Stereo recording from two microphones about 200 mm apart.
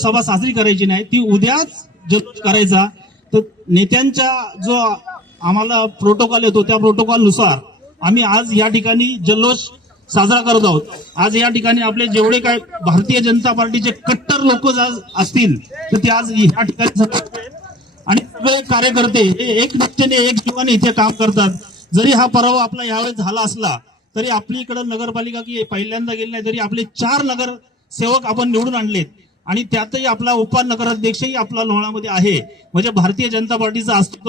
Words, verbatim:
सभा साजरी करायची नाही, ती उद्याच जल्लोष करायचा. तर नेत्यांच्या जो आम्हाला प्रोटोकॉल येतो त्या प्रोटोकॉल नुसार आम्ही आज या ठिकाणी जल्लोष साजरा करत आहोत. आज या ठिकाणी आपले जेवढे काय भारतीय जनता पार्टीचे कट्टर लोक असतील तर ते आज या ठिकाणी आणि सगळे कार्यकर्ते हे एक निष्ठेने एक जीवाने इथे काम करतात. जरी हा पराभव आपला यावेळेस झाला असला तरी आपली इकडे नगरपालिका की पहिल्यांदा गेली नाही तरी आपले चार नगरसेवक आपण निवडून आणलेत आणि त्यातही आपला उपनगराध्यक्षही आपला लोणामध्ये आहे. म्हणजे भारतीय जनता पार्टीचा अस्तित्व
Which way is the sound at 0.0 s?
20° right (ahead or behind).